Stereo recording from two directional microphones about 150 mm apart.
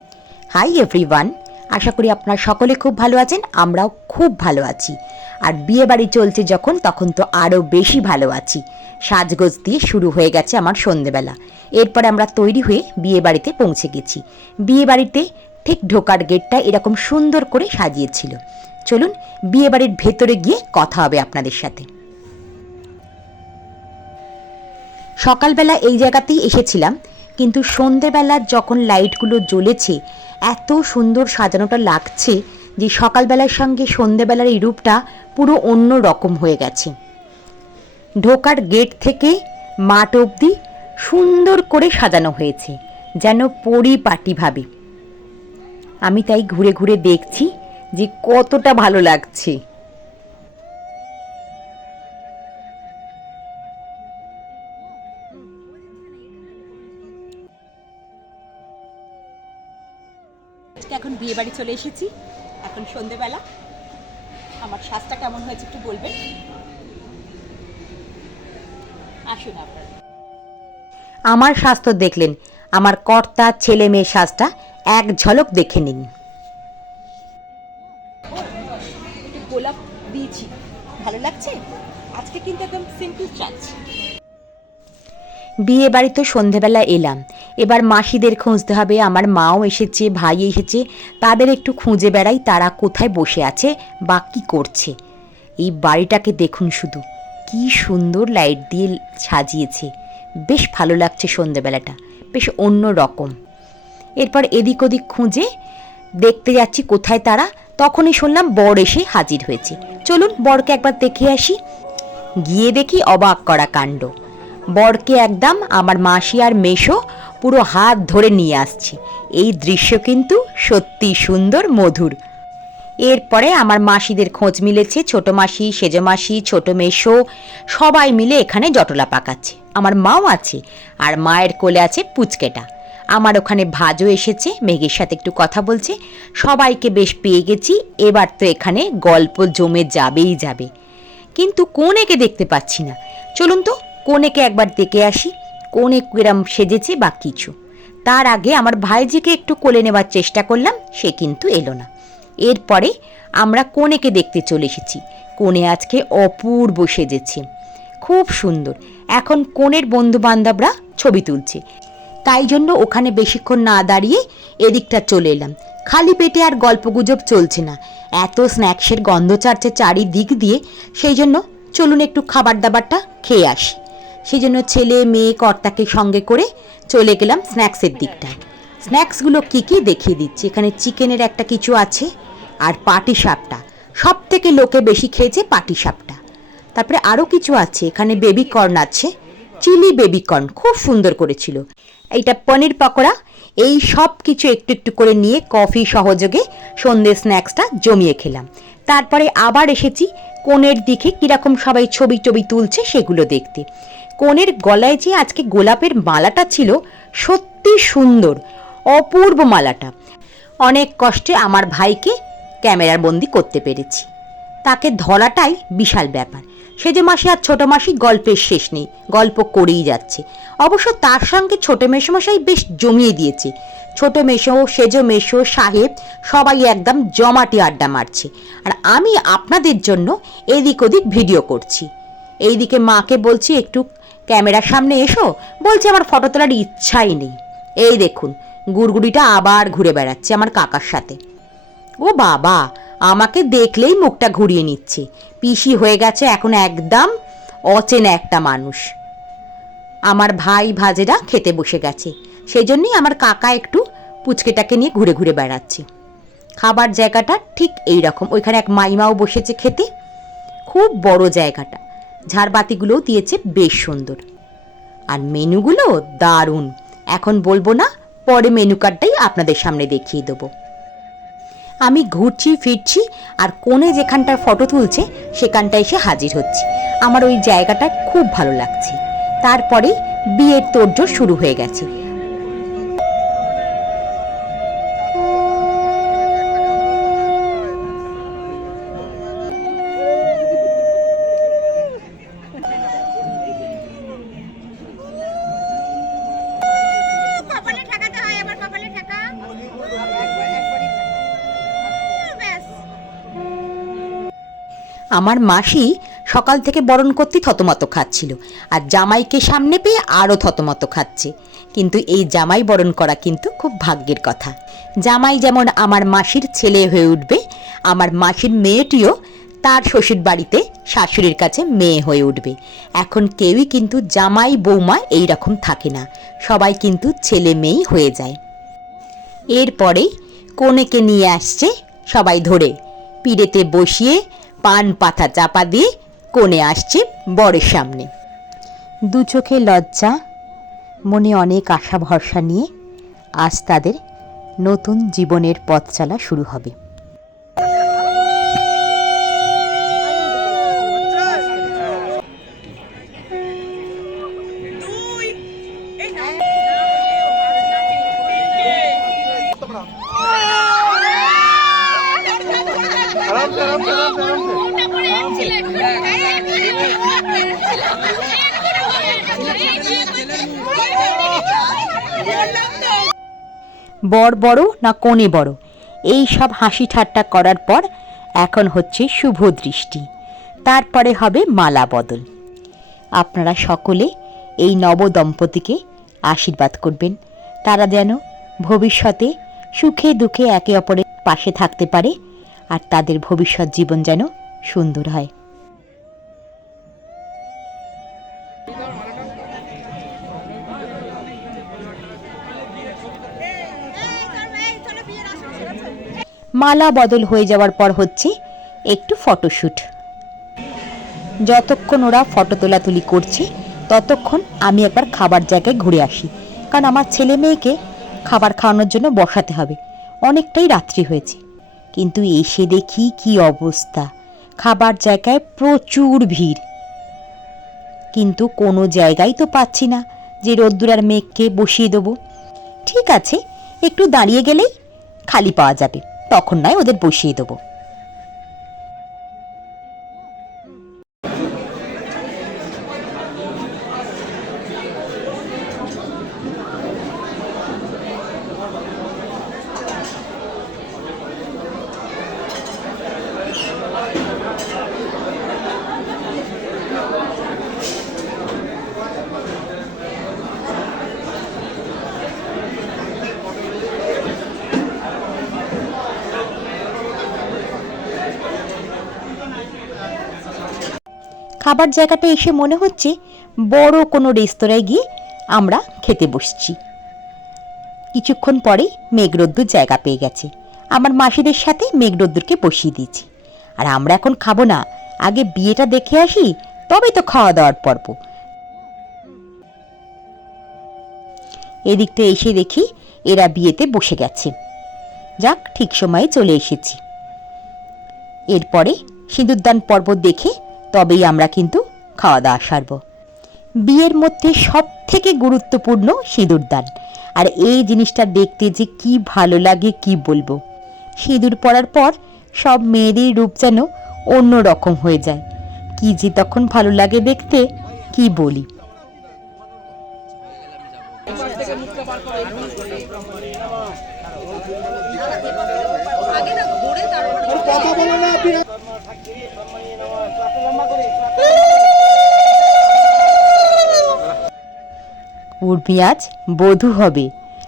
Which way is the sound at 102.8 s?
15° left (ahead or behind).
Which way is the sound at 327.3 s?
20° left (ahead or behind).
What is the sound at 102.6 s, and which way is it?
Speech, 10° right (ahead or behind).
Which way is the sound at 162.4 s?
10° left (ahead or behind).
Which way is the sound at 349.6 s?
45° right (ahead or behind).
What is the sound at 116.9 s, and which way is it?
A woman's voice, 5° left (ahead or behind).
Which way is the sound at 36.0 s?
20° left (ahead or behind).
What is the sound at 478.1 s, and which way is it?
Speech, 10° left (ahead or behind).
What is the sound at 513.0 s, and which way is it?
Speech, 20° left (ahead or behind).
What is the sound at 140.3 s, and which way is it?
A woman's voice, 10° left (ahead or behind).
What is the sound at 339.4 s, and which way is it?
Speech, 20° left (ahead or behind).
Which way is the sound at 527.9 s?
65° left (ahead or behind).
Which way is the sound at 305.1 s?
25° left (ahead or behind).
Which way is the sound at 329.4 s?
25° left (ahead or behind).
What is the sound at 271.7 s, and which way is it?
Speech, 20° left (ahead or behind).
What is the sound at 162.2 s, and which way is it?
A woman's voice, 25° left (ahead or behind).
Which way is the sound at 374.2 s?
10° left (ahead or behind).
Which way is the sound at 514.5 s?
15° left (ahead or behind).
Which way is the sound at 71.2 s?
20° left (ahead or behind).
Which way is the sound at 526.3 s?
90° right.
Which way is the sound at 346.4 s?
5° right (ahead or behind).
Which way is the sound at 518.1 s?
15° left (ahead or behind).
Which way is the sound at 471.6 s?
15° left (ahead or behind).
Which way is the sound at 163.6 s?
25° left (ahead or behind).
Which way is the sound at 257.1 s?
20° left (ahead or behind).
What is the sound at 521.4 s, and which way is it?
Chatter, 20° left (ahead or behind).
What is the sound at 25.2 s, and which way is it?
Speech, 25° left (ahead or behind).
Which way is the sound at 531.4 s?
90° right.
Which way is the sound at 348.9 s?
45° right (ahead or behind).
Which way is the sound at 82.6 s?
40° right (ahead or behind).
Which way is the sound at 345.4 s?
15° left (ahead or behind).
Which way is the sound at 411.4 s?
15° left (ahead or behind).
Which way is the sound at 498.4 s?
15° left (ahead or behind).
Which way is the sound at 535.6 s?
15° left (ahead or behind).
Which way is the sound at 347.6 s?
Centre (ahead or behind).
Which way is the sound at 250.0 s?
25° left (ahead or behind).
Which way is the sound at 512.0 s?
15° left (ahead or behind).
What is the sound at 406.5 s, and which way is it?
A woman's voice, 15° left (ahead or behind).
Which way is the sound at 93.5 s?
10° left (ahead or behind).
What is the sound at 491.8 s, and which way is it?
Speech, 10° left (ahead or behind).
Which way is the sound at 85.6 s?
10° left (ahead or behind).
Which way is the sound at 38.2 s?
20° left (ahead or behind).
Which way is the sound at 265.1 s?
20° left (ahead or behind).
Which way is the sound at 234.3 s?
20° left (ahead or behind).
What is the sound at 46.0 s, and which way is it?
Speech, 15° left (ahead or behind).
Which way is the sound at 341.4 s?
20° left (ahead or behind).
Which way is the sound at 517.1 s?
30° right (ahead or behind).